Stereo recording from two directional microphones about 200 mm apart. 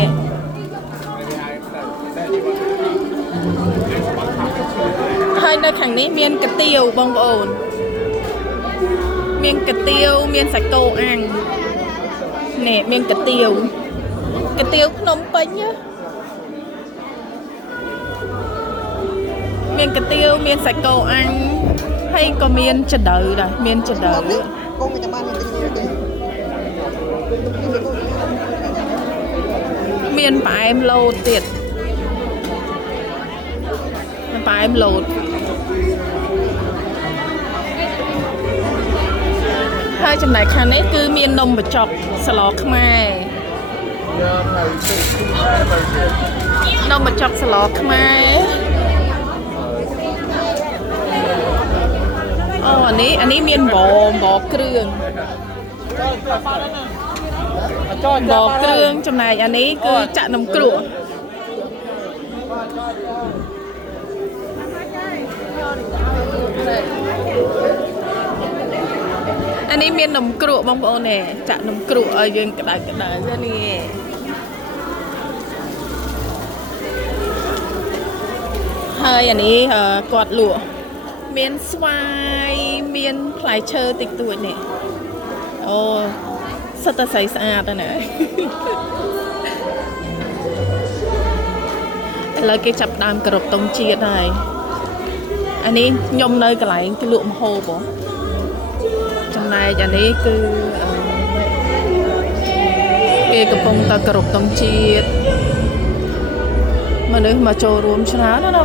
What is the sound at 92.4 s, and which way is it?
A woman's voice, 45° left (ahead or behind).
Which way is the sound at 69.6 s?
50° left (ahead or behind).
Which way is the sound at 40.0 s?
15° left (ahead or behind).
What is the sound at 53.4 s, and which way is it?
A woman's voice, 30° left (ahead or behind).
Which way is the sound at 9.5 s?
40° left (ahead or behind).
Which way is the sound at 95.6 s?
40° left (ahead or behind).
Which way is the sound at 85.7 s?
35° left (ahead or behind).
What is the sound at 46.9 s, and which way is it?
Speech, 5° left (ahead or behind).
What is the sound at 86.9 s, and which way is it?
A woman's voice, 35° left (ahead or behind).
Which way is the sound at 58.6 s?
30° left (ahead or behind).